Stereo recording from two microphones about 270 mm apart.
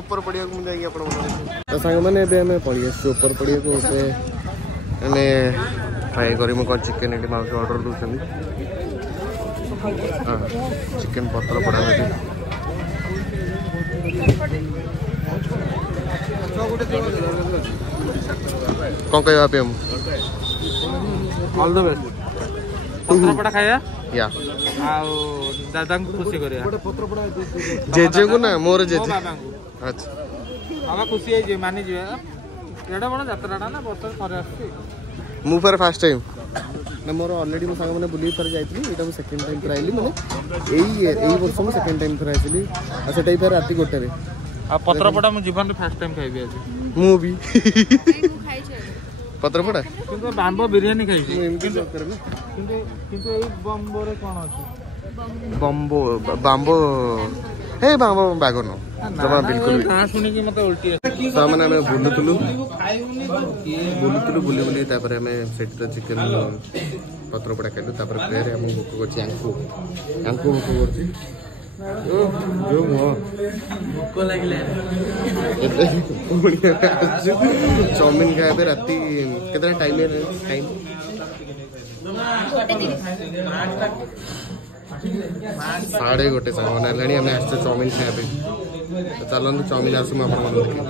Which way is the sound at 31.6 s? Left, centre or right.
Centre.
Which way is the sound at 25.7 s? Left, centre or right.
Centre.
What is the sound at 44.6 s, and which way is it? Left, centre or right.
Speech, right.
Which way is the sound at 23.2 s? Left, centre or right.
Centre.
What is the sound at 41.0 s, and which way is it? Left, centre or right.
Speech, centre.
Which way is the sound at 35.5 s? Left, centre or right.
Centre.